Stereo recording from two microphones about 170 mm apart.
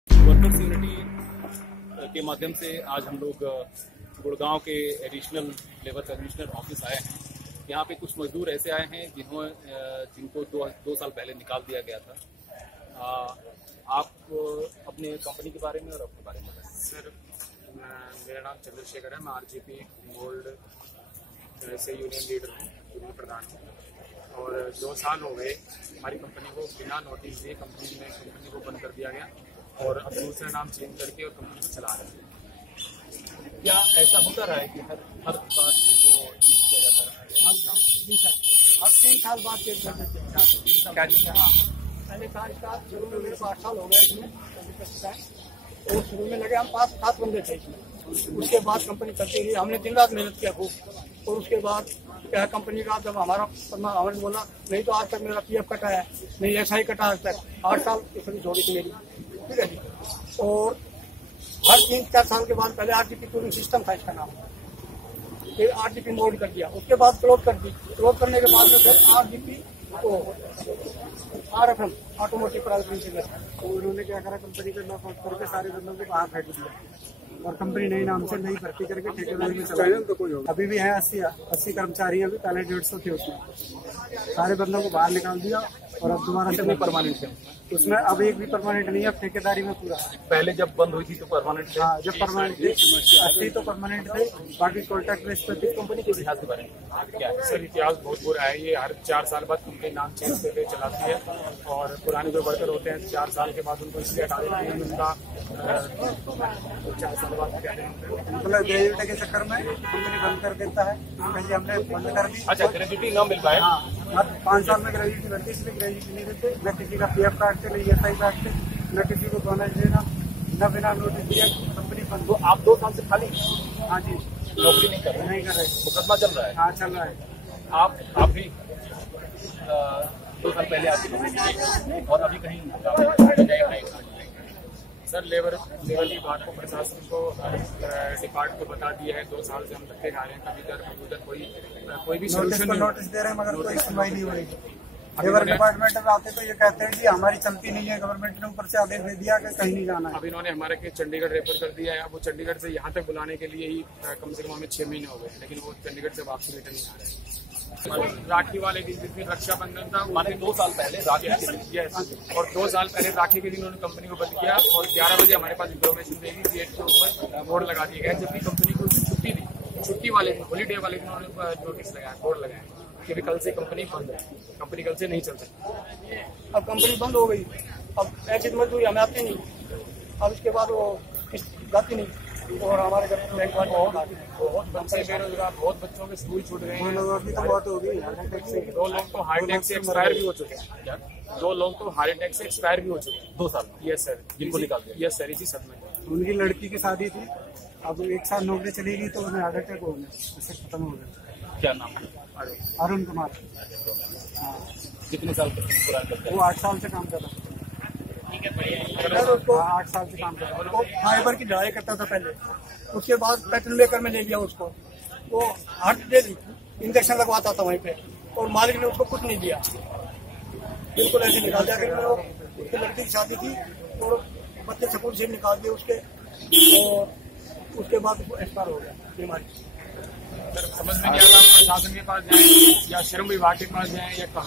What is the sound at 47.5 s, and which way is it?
A man's voice, centre (ahead or behind).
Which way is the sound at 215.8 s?
Centre (ahead or behind).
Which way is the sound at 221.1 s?
15° right (ahead or behind).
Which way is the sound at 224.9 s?
20° right (ahead or behind).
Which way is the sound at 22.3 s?
5° left (ahead or behind).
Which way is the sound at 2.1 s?
5° right (ahead or behind).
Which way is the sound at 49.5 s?
5° right (ahead or behind).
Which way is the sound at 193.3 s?
15° right (ahead or behind).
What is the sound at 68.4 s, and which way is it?
Speech, 30° right (ahead or behind).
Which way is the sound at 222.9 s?
20° right (ahead or behind).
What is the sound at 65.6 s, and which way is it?
Speech, 15° right (ahead or behind).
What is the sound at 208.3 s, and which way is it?
Speech, 55° right (ahead or behind).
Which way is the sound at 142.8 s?
15° left (ahead or behind).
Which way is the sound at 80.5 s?
5° left (ahead or behind).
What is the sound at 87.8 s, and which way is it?
A man's voice, 10° left (ahead or behind).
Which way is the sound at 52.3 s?
5° right (ahead or behind).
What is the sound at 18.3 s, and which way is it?
Speech, centre (ahead or behind).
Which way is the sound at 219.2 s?
10° right (ahead or behind).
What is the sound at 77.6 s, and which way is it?
Speech, 5° left (ahead or behind).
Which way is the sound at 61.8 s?
15° right (ahead or behind).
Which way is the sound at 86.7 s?
10° right (ahead or behind).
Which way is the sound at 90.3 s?
5° right (ahead or behind).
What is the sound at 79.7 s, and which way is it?
Speech, 20° left (ahead or behind).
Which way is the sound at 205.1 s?
10° right (ahead or behind).